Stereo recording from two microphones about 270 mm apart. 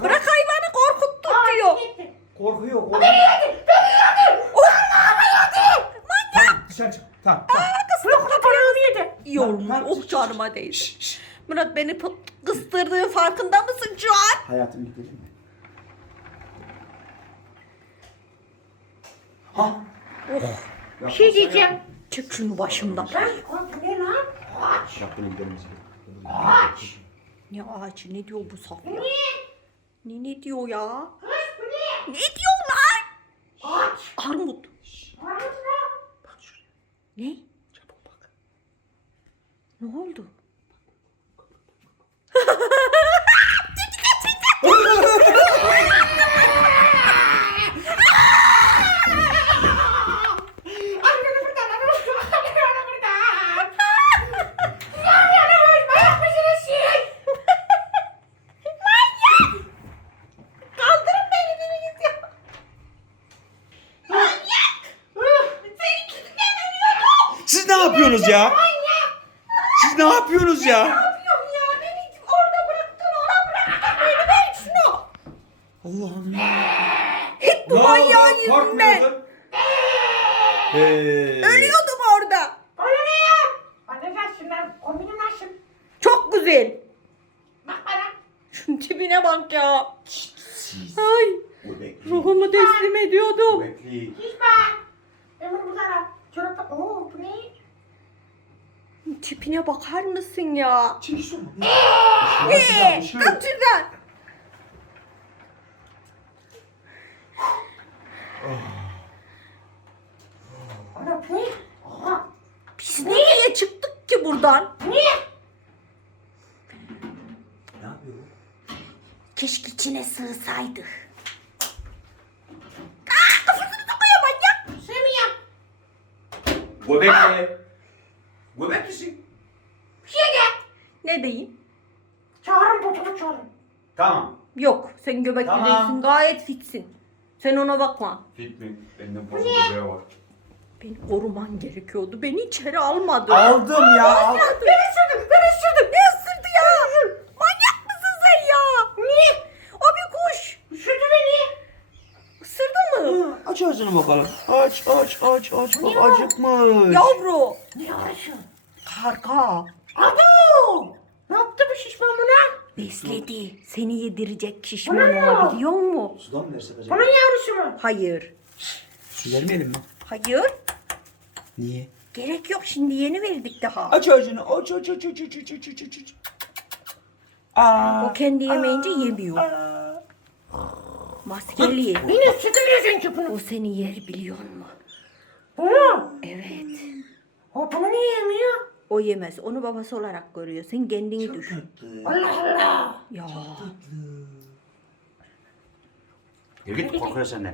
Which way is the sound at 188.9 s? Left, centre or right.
Centre.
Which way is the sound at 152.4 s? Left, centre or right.
Centre.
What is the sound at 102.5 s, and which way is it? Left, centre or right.
A woman's voice, centre.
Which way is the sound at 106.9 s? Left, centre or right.
Centre.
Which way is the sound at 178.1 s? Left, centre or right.
Centre.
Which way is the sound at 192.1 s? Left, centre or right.
Left.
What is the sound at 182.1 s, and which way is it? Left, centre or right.
Speech, left.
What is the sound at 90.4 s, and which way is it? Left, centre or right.
A woman's voice, centre.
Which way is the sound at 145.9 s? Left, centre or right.
Centre.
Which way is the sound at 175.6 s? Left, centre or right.
Centre.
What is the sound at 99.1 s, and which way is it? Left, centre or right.
A woman's voice, centre.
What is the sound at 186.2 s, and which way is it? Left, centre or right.
Speech, centre.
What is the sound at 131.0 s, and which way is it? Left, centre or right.
A woman's voice, centre.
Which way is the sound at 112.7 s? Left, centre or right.
Centre.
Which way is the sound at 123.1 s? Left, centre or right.
Centre.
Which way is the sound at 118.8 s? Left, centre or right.
Centre.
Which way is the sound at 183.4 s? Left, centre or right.
Centre.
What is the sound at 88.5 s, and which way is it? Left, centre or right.
A woman's voice, centre.